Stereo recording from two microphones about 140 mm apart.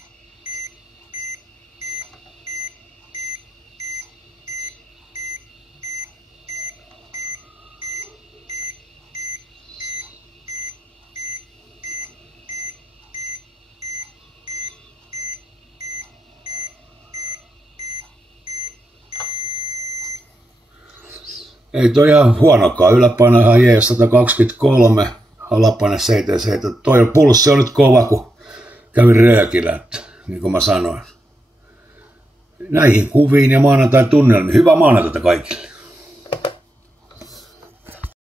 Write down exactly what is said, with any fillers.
Ei toi ihan huonokaan. Yläpaino ihan jees sata kaksikymmentäkolme, alapaino seitsemänkymmentäseitsemän. Toi pulssi on nyt kova, kun kävin röökillä, niin kuin mä sanoin. Näihin kuviin ja maanantain tunnelmiin. Hyvää maanantaita kaikille.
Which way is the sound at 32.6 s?
10° right (ahead or behind).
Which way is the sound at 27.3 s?
25° right (ahead or behind).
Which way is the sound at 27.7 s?
Centre (ahead or behind).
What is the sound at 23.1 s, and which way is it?
A man's voice, 15° right (ahead or behind).